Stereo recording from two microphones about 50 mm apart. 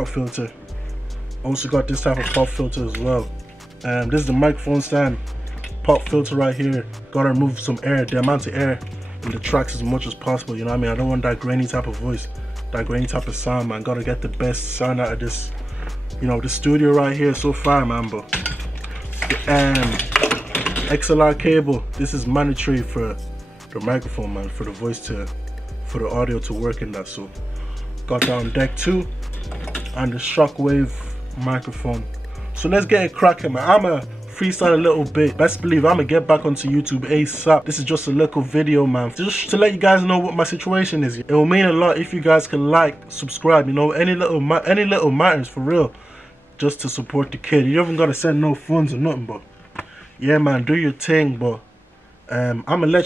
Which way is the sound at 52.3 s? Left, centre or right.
Right.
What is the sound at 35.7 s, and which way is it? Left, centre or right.
Speech, centre.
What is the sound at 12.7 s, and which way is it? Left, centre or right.
Speech, centre.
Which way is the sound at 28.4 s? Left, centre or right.
Centre.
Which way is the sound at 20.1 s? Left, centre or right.
Centre.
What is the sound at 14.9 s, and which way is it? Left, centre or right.
Speech, centre.